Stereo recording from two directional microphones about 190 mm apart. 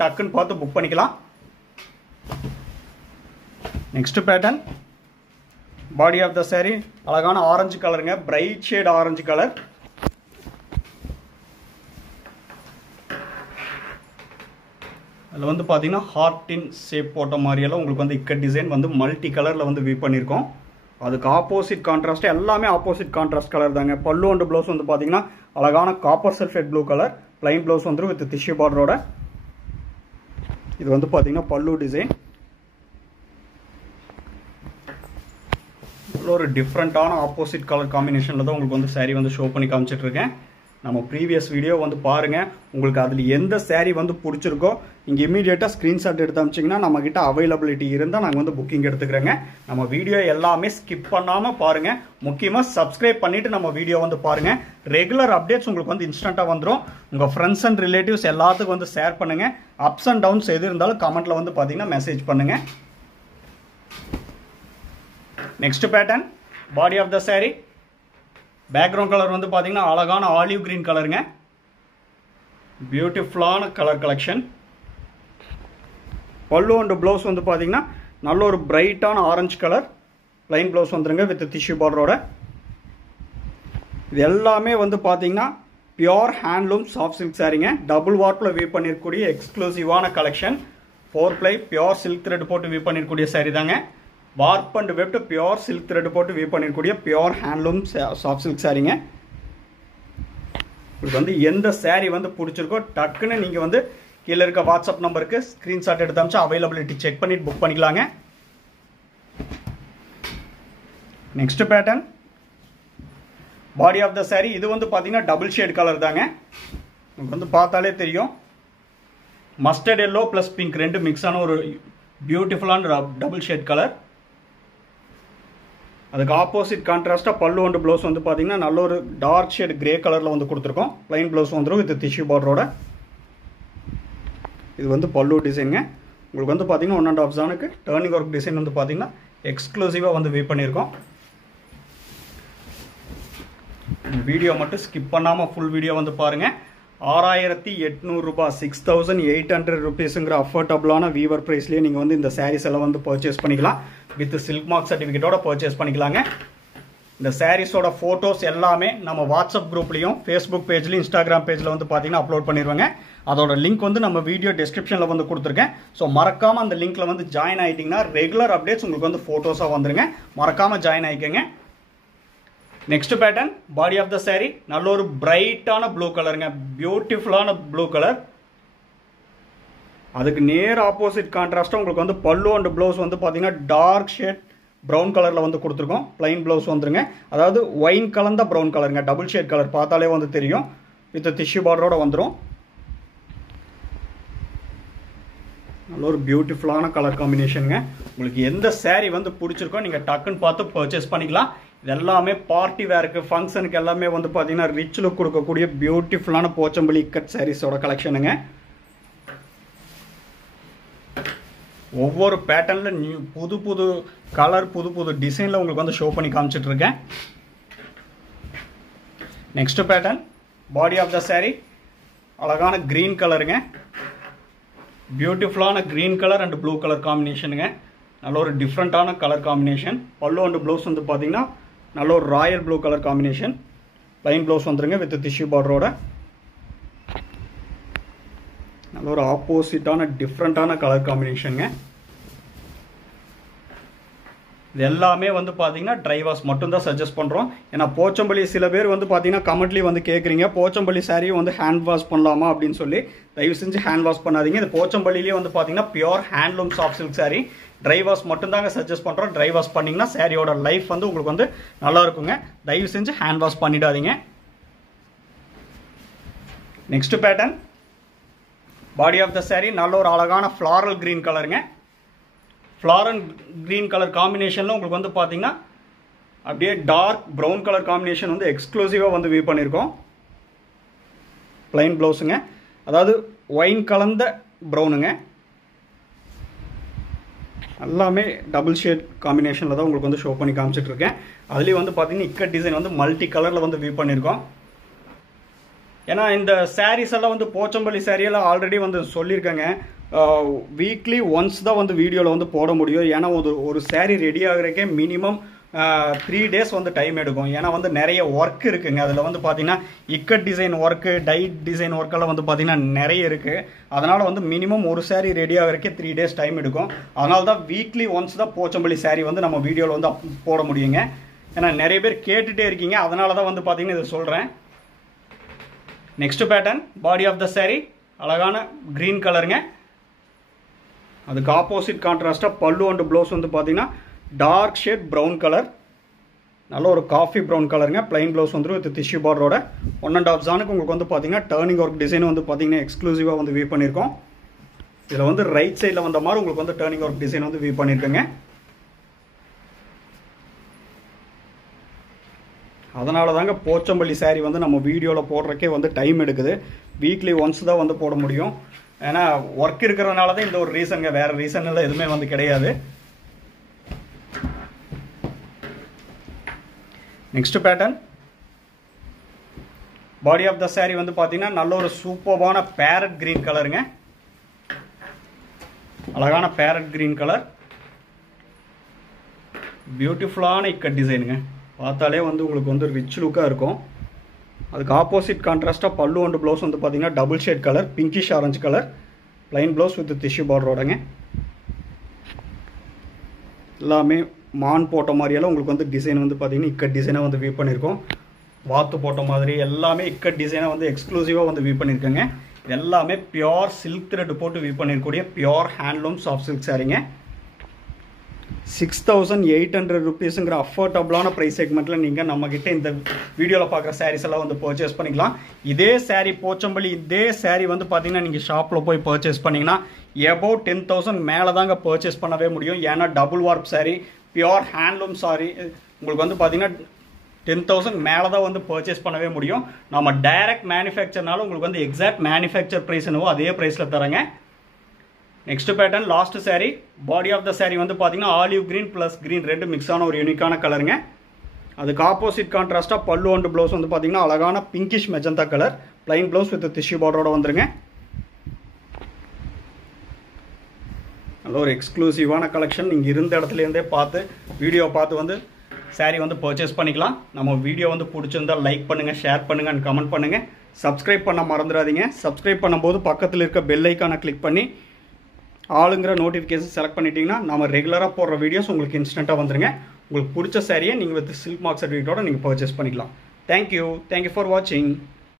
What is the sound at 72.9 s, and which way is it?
Speech, centre (ahead or behind).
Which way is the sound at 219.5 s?
25° left (ahead or behind).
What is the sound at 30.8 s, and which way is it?
Speech, 15° left (ahead or behind).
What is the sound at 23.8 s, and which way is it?
Speech, 10° left (ahead or behind).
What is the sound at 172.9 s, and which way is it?
Speech, centre (ahead or behind).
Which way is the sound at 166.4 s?
25° left (ahead or behind).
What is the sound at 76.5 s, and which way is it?
Speech, 10° left (ahead or behind).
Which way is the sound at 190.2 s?
20° left (ahead or behind).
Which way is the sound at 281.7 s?
20° left (ahead or behind).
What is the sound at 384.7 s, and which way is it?
A man's voice, 15° left (ahead or behind).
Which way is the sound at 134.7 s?
15° left (ahead or behind).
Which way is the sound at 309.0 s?
15° left (ahead or behind).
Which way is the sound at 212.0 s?
15° left (ahead or behind).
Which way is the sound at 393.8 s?
15° left (ahead or behind).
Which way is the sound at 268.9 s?
15° left (ahead or behind).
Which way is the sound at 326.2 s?
5° left (ahead or behind).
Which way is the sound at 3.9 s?
20° left (ahead or behind).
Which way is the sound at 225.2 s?
5° left (ahead or behind).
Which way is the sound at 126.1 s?
5° left (ahead or behind).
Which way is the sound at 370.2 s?
15° left (ahead or behind).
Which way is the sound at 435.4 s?
5° left (ahead or behind).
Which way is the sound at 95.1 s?
10° left (ahead or behind).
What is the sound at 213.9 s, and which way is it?
Speech, 20° left (ahead or behind).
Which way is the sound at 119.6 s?
10° left (ahead or behind).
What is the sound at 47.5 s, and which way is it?
Speech, 15° left (ahead or behind).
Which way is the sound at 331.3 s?
5° left (ahead or behind).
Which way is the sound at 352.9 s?
10° left (ahead or behind).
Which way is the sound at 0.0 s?
10° left (ahead or behind).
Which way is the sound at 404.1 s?
5° left (ahead or behind).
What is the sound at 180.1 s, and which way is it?
Speech, 10° left (ahead or behind).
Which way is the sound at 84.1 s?
15° left (ahead or behind).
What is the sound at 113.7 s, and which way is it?
Speech, 15° left (ahead or behind).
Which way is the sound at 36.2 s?
10° left (ahead or behind).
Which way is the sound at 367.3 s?
20° left (ahead or behind).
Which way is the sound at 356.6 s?
15° left (ahead or behind).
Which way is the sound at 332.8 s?
5° left (ahead or behind).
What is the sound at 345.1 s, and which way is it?
A man's voice, 10° left (ahead or behind).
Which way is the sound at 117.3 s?
20° left (ahead or behind).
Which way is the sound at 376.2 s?
10° left (ahead or behind).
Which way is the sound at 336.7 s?
20° left (ahead or behind).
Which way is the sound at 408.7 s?
20° left (ahead or behind).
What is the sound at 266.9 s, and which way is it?
A man's voice, 15° left (ahead or behind).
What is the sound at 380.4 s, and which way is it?
A man's voice, 5° left (ahead or behind).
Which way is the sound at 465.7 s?
20° left (ahead or behind).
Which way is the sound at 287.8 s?
15° left (ahead or behind).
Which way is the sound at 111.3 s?
15° left (ahead or behind).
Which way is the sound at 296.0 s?
5° left (ahead or behind).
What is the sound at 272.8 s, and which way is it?
A man's voice, 5° left (ahead or behind).